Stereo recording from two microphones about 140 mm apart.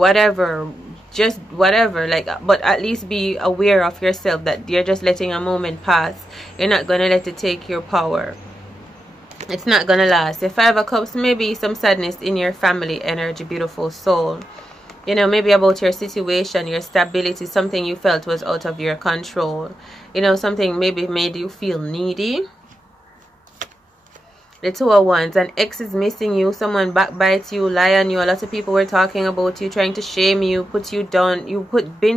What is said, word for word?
whatever, just whatever, like, but at least be aware of yourself that you're just letting a moment pass. You're not gonna let it take your power. It's not gonna last. The Five of Cups, maybe some sadness in your family energy, beautiful soul. You know, maybe about your situation, your stability, something you felt was out of your control. You know, something maybe made you feel needy. The Two of Wands, an ex is missing you, someone backbites you, lie on you. A lot of people were talking about you, trying to shame you, put you down. You put been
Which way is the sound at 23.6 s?
65° right (ahead or behind).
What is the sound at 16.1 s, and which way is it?
Speech, centre (ahead or behind).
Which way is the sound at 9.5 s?
Centre (ahead or behind).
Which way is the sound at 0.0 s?
Centre (ahead or behind).